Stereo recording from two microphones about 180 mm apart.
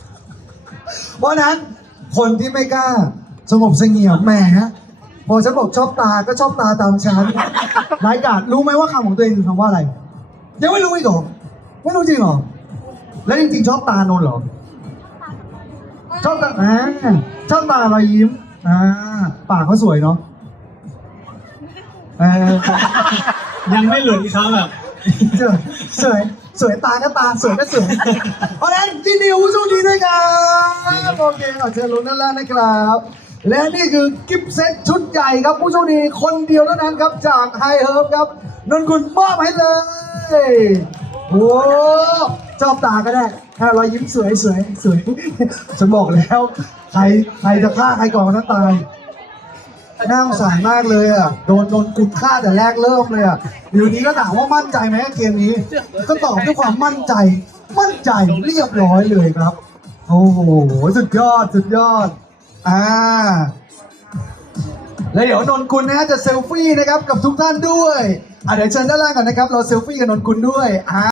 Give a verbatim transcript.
เพราะนั้นคนที่ไม่กล้าสงบเสงี่ยมแหมพอฉันบอกชอบตาก็ชอบตาตามฉันรายการรู้ไหมว่าคำของตัวเองคือคำว่าอะไรยังไม่รู้อีกเหรอไม่รู้จริงเหรอแล้วจริงๆชอบตานนท์เหรอชอบตาอ่าชอบตารอยยิ้มอ่าปากเขาสวยเนาะเออยังไม่หลุดครับแบบสวยสวยสวยตาก็ตาสวยก็สวยเพราะฉะนั้นยินดีผู้โชคดีด้วยครับโอเคขอเชิญลุ้นด้านล่างนะครับและนี่คือกิฟต์เซตชุดใหญ่ครับผู้โชคดีคนเดียวเท่านั้นครับจากไฮเฮิร์บครับนนคุณมอบให้เลยโอ้ชอบตาก็ได้ถ้ารอยยิ้มสวยสวยสวยฉันบอกแล้วใครใครจะฆ่าใครก่อนนั้นตายน่าสงสารมากเลยอ่ะโดนโดนกุดฆ่าแต่แรกเริ่มเลยอ่ะอยู่นี้ก็ถามว่ามั่นใจไหมเกมนี้ก็ตอบด้วยความมั่นใจมั่นใจเรียบร้อยเลยครับโอ้โหสุดยอดสุดยอดอ่าแล้วเดี๋ยวนนกุลนะจะเซลฟี่นะครับกับทุกท่านด้วยอ่ะเดี๋ยวเชิญด้านล่างก่อนนะครับเราเซลฟี่กับนนกุลด้วยอ่า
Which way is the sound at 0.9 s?
15° left (ahead or behind).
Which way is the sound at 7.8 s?
5° right (ahead or behind).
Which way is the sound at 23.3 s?
5° right (ahead or behind).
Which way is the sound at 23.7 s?
15° left (ahead or behind).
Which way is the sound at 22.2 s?
10° left (ahead or behind).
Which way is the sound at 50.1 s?
20° left (ahead or behind).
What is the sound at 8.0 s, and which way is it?
Speech, 10° left (ahead or behind).